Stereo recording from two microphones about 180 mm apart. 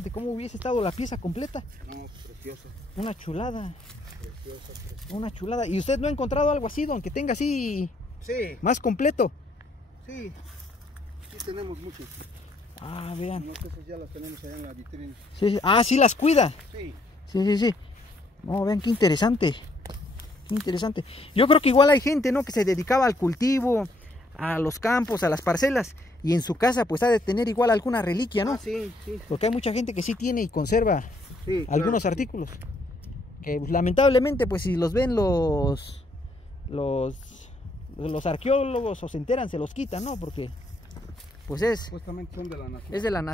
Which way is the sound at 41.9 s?
55° left (ahead or behind).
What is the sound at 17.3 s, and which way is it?
Speech, 20° left (ahead or behind).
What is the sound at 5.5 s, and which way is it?
Speech, 40° left (ahead or behind).